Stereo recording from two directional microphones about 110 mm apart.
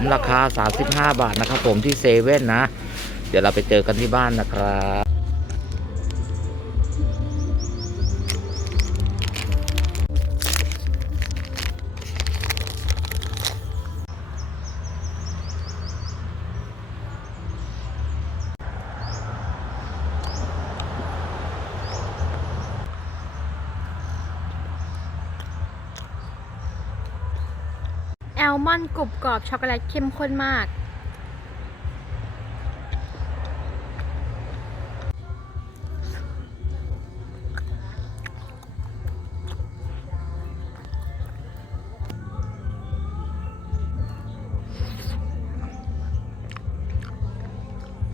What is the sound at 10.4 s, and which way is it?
Crushing, 20° left (ahead or behind).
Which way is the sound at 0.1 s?
15° right (ahead or behind).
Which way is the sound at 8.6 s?
25° left (ahead or behind).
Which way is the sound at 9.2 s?
5° left (ahead or behind).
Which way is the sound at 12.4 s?
20° right (ahead or behind).